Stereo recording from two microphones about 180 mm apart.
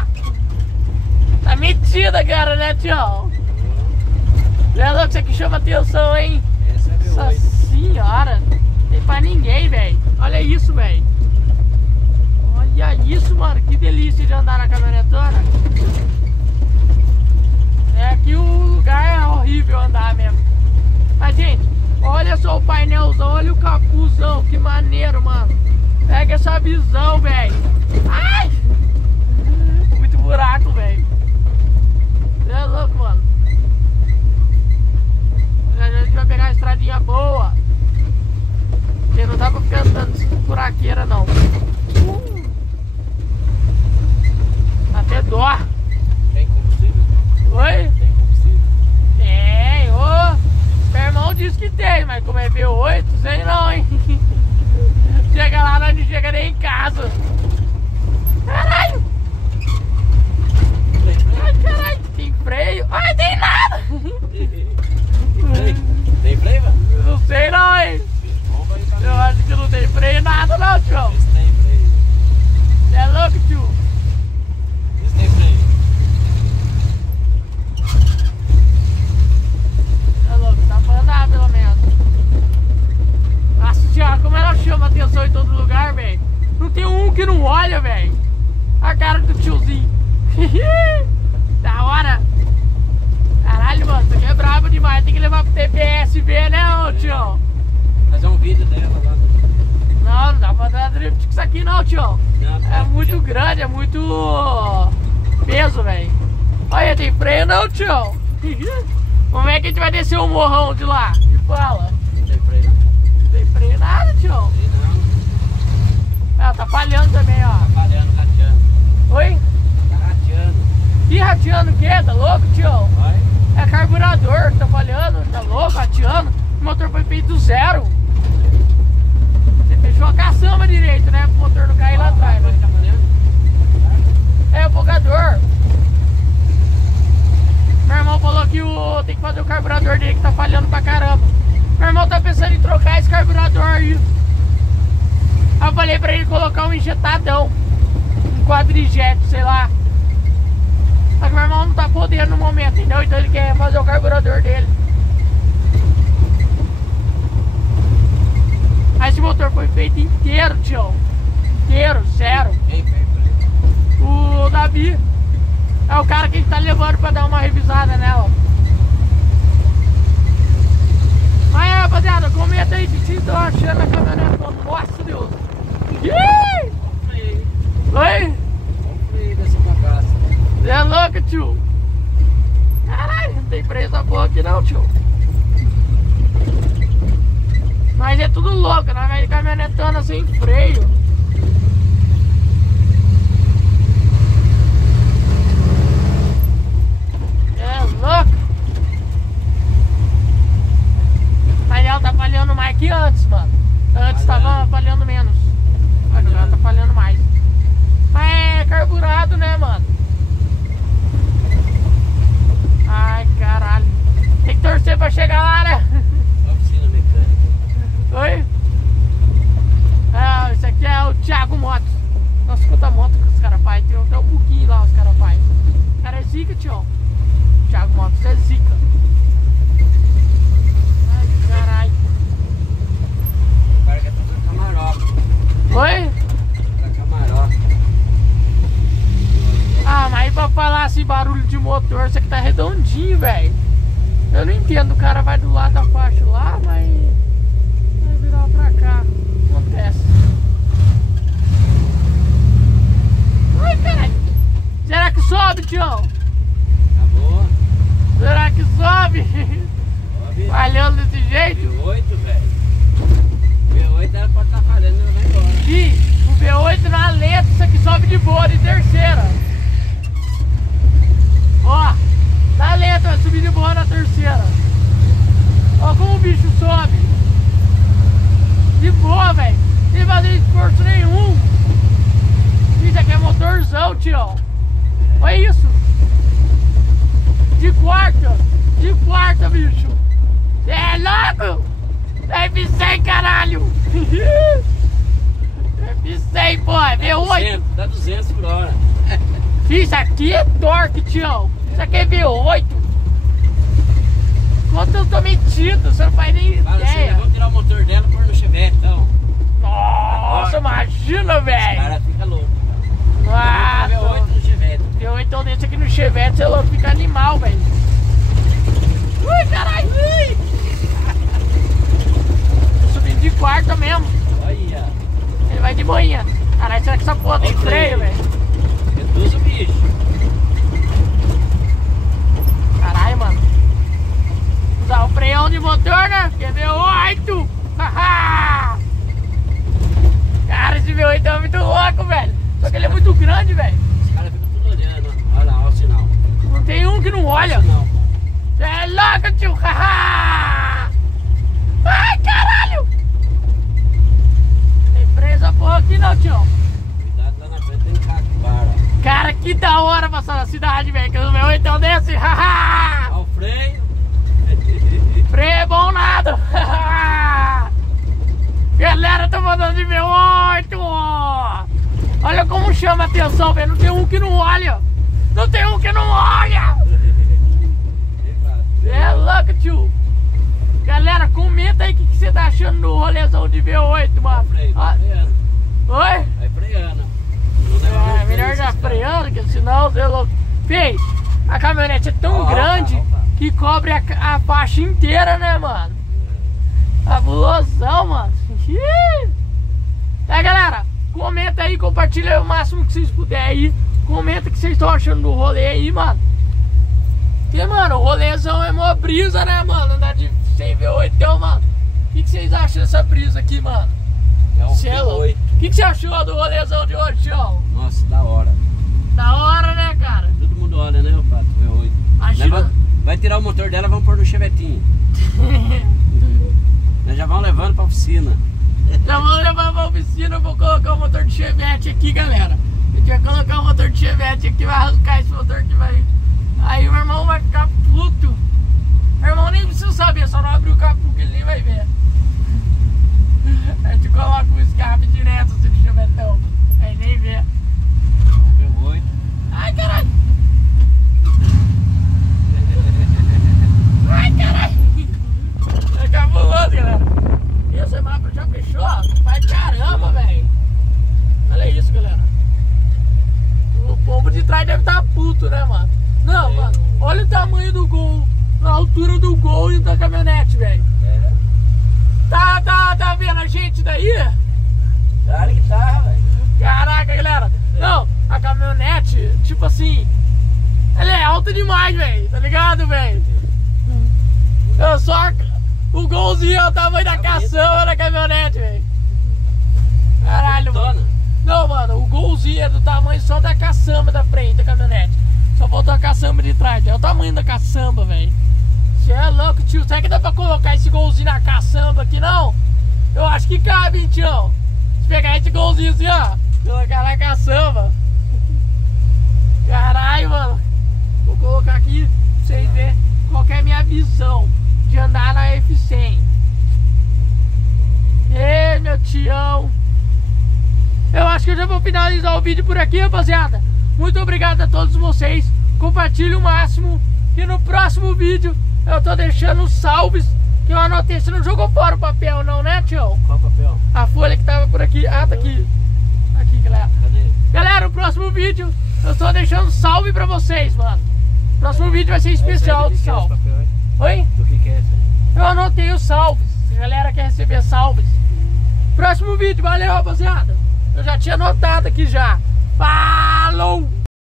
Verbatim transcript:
Tá metida, cara, né, tio? Já louco, isso aqui chama atenção, hein? Nossa senhora. Não tem pra ninguém, velho. Olha isso, velho. Olha isso, mano. Que delícia de andar na caminhonetona. É que o lugar é horrível andar mesmo. Mas, gente, olha só o painelzão. Olha o capuzão. Que maneiro, mano. Pega essa visão, velho. Ai! Muito buraco, velho. É louco, mano. A gente vai pegar uma estradinha boa. Porque não dá pra ficar andando de buraqueira, não. Uh. Até dó. Tem combustível? Oi? Tem combustível? Tem, ô. Meu irmão disse que tem, mas como é V oito, sei não, hein? Chega lá, nós não chega nem em casa. Caralho! Ai, caralho, tem freio? Ai, tem nada! Tem freio, mano? Não sei não, hein? Eu acho que não tem freio nada não, tio. Esse tem freio. Você é louco, tio? Esse tem freio. É louco, dá pra andar pelo menos. Nossa senhora, como ela chama atenção em todo lugar, velho. Não tem um que não olha, velho. A cara do tiozinho. Da hora. Caralho, mano, isso aqui é brabo demais. Tem que levar pro T P S ver, né, ô tio? Fazer um vídeo dela lá. Não, não dá pra dar drift com isso aqui não, tio. Não, tá, é muito tio. Grande, é muito peso, velho. Olha, tem freio não, tio. Como é que a gente vai descer o morrão de lá? Me fala. Não tem freio não? Não tem freio nada, tio. Não tem não. Ah, tá falhando também, ó. Tá falhando, rateando. Oi? Tá rateando. Ih, rateando o quê? Tá louco, tio? Vai. É carburador que tá falhando, tá louco, rateando. O motor foi feito do zero. Você fechou a caçamba direito, né? Pro motor não cair lá atrás, né? É o fogador. Meu irmão falou que o... tem que fazer o carburador dele que tá falhando pra caramba. Meu irmão tá pensando em trocar esse carburador aí. Aí eu falei pra ele colocar um injetadão, um quadrijet, sei lá. Só que meu irmão não tá podendo no momento, entendeu? Então ele quer fazer o carburador dele. Mas esse motor foi feito inteiro, tio. Inteiro, zero. Quem fez? O Davi. É o cara que a gente tá levando pra dar uma revisada nela. Mas aí, rapaziada, comenta aí o que vocês estão achando a caminhonete. Nossa, Deus. Ih! Oi? Comprei dessa bagaça. Você é louco, tio? Caralho, não tem freio essa porra aqui não, tio. Mas é tudo louco, nós vai de caminhonetona sem freio. É louco. Mas ela tá falhando mais que antes, mano. Antes tava falhando menos. Agora tá falhando mais. Mas é carburado, né, mano? Ai, caralho. Tem que torcer pra chegar lá, né? Oficina mecânica. Oi? É, esse aqui é o Thiago Motos. Nossa, quanta moto que os caras fazem. Tem até um pouquinho lá os caras fazem. O cara é zica, tio. Thiago Motos é zica. Ai, caralho. O cara quer fazer camarote. Oi? Camarote. Ah, mas pra falar assim, barulho de motor, isso aqui tá redondinho, velho. Eu não entendo, o cara vai do lado da faixa lá, mas vai virar pra cá. Acontece. Ai, caralho. Será que sobe, tio? Acabou. Será que sobe? Sobe. Falhando desse jeito? V oito, velho. V oito era pra estar falhando e não vai embora. Ih, o V oito na lenta, isso aqui sobe de boa, de terceira. Ó, na lenta, vai subir de boa na terceira. Ó como o bicho sobe. De boa, velho. Sem fazer esforço nenhum. Isso aqui é motorzão, tio. Olha isso. De quarta. De quarta, bicho. Cê é louco? F cem, caralho! F cem, pô, é V oito. Dá duzentos por hora. Isso aqui é torque, tião. Isso aqui é V oito. Quanto eu tô metido, você não faz nem ideia. Vamos tirar o motor dela e pôr no Chevette, então. Nossa, agora, imagina, velho. Os caras ficam loucos. Nossa. V oito no Chevette. V oito então desse aqui no Chevette, você é louco, fica animal, velho. Ui, caralho, ui. Subindo de quarta mesmo. Olha. Ele vai de manhã. Caralho, será que essa porra tem freio, velho? Reduz o bicho. Caralho, mano. Usar o freião de motor, né? Porque é V oito. Haha. Cara, esse V oito é muito louco, velho. Só que ele é muito grande, velho. Os caras ficam tudo olhando. Olha lá, olha o sinal. Não tem um que não olha. Não. Você é louco, tio. Haha. Ai, caralho. Tem freio essa porra aqui não, tio. Cuidado lá na frente, tem um carro que para. Cara, que da hora passar na cidade, velho. Que o meu oito desse. Haha. Olha o freio. Freio é bom nada. Galera, tô mandando de V oito. Olha como chama a atenção, velho. Não tem um que não olha. Não tem um que não olha. É louco, tio. Galera, comenta aí o que, que você tá achando do rolezão de V oito, mano. Freio, tá freando. Oi? Vai freando. É, melhor já freando, que senão você é louco. Fei, a caminhonete é tão opa, grande opa. que cobre a, a faixa inteira, né, mano? Fabulosão, mano. É, galera, comenta aí, compartilha o máximo que vocês puderem aí. Comenta o que vocês estão achando do rolê aí, mano. Porque, mano, o rolezão é mó brisa, né, mano? Andar de sem V oito, então, mano. O que, que vocês acham dessa brisa aqui, mano? É um V oito. O que, que você achou do rolezão de hoje, tio? Nossa, da hora. Da hora, né, cara? Todo mundo olha, né, o Pato? V oito. Leva, vai tirar o motor dela, vamos pôr no chevetinho. Nós já vamos levando pra oficina. Já vamos levar pra oficina, vou colocar o motor de Chevette aqui, galera. A gente vai colocar o motor de Chevette aqui, vai arrancar esse motor que vai... Aí o meu irmão vai ficar puto. Meu irmão nem precisa saber, só não abre o capô que ele nem vai ver. A gente coloca o escape direto assim do Chevetão. Aí nem vê. V oito. Ai, caralho. Ai, caralho. É cabuloso, galera. E esse mapa já fechou? Faz caramba, velho. Olha isso, galera. O povo de trás deve estar puto, né, mano? Não, mano. Olha o tamanho do Gol. Na altura do Gol e da caminhonete, velho. É. Tá, tá, tá vendo a gente daí? Claro que tá, velho. Caraca, galera. Não, a caminhonete, tipo assim, ela é alta demais, velho. Tá ligado, velho? Eu só... O Golzinho é o tamanho da caçamba da caminhonete, velho. Caralho, mano. Não, mano, o Golzinho é do tamanho só da caçamba da frente da caminhonete. Só faltou a caçamba de trás. É o tamanho da caçamba, velho. Você é louco, tio. Será que dá pra colocar esse Golzinho na caçamba aqui, não? Eu acho que cabe, hein, tio. Se pegar esse Golzinho assim, ó, colocar na caçamba. Caralho, mano. Vou colocar aqui pra vocês verem qual que é a minha visão de andar na F cem. Ei, meu tião. Eu acho que eu já vou finalizar o vídeo por aqui, rapaziada. Muito obrigado a todos vocês. Compartilhe o máximo. E no próximo vídeo eu tô deixando os salves que eu anotei. Você não jogou fora o papel não, né, tio? Qual papel? A folha que tava por aqui. Ah, tá aqui. Aqui, galera. Cadê? Galera, o próximo vídeo eu tô deixando salve pra vocês, mano. O próximo vídeo vai ser especial de salve. Oi? Do que que é esse? Eu anotei os salves. Se a galera quer receber salves. Próximo vídeo, valeu, rapaziada. Eu já tinha anotado aqui já. Falou!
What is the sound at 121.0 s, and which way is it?
Speech, 5° left (ahead or behind).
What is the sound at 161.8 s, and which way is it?
Vehicle, 5° left (ahead or behind).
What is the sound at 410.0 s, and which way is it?
Speech, 35° right (ahead or behind).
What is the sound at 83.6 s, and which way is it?
Vehicle, 5° left (ahead or behind).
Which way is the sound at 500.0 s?
25° left (ahead or behind).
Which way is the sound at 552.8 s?
15° right (ahead or behind).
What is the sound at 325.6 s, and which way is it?
Speech, 5° left (ahead or behind).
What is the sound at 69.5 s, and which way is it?
Vehicle, 5° left (ahead or behind).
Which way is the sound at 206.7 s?
5° left (ahead or behind).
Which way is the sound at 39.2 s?
5° left (ahead or behind).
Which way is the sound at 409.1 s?
60° right (ahead or behind).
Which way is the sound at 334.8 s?
5° left (ahead or behind).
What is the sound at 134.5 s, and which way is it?
Speech, 5° left (ahead or behind).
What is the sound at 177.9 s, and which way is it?
Speech, 5° left (ahead or behind).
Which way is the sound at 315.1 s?
5° left (ahead or behind).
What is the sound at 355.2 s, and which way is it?
Speech, 5° left (ahead or behind).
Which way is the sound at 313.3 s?
5° left (ahead or behind).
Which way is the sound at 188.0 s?
5° left (ahead or behind).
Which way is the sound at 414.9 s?
25° right (ahead or behind).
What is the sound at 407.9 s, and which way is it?
Speech, centre (ahead or behind).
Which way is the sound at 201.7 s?
5° left (ahead or behind).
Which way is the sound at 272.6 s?
5° left (ahead or behind).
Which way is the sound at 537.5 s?
5° left (ahead or behind).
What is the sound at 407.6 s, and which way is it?
Speech, 10° right (ahead or behind).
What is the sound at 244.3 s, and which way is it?
Speech, 5° left (ahead or behind).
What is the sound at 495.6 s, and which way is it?
Speech, 50° left (ahead or behind).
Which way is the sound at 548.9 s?
Centre (ahead or behind).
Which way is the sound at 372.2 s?
5° left (ahead or behind).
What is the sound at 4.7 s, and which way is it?
Speech, 5° left (ahead or behind).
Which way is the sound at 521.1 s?
5° left (ahead or behind).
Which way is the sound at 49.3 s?
10° left (ahead or behind).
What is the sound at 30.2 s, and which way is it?
Vehicle, 10° left (ahead or behind).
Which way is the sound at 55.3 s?
5° left (ahead or behind).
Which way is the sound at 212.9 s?
5° left (ahead or behind).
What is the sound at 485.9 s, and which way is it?
Speech, 20° left (ahead or behind).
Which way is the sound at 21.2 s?
5° left (ahead or behind).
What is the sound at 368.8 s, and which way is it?
Speech, 5° left (ahead or behind).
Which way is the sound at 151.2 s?
5° left (ahead or behind).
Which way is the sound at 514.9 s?
Centre (ahead or behind).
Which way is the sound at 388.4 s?
5° left (ahead or behind).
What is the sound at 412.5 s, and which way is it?
Speech, 65° right (ahead or behind).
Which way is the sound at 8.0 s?
5° left (ahead or behind).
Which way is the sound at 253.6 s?
5° left (ahead or behind).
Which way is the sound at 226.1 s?
5° left (ahead or behind).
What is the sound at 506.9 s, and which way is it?
Speech, 45° left (ahead or behind).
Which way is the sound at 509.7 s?
15° left (ahead or behind).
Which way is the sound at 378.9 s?
5° left (ahead or behind).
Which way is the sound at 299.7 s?
5° left (ahead or behind).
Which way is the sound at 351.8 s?
Centre (ahead or behind).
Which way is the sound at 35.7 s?
5° left (ahead or behind).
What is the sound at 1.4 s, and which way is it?
Speech, 5° left (ahead or behind).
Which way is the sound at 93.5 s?
5° left (ahead or behind).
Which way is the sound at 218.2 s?
5° left (ahead or behind).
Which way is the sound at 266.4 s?
5° left (ahead or behind).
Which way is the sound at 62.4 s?
5° left (ahead or behind).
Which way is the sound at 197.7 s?
5° left (ahead or behind).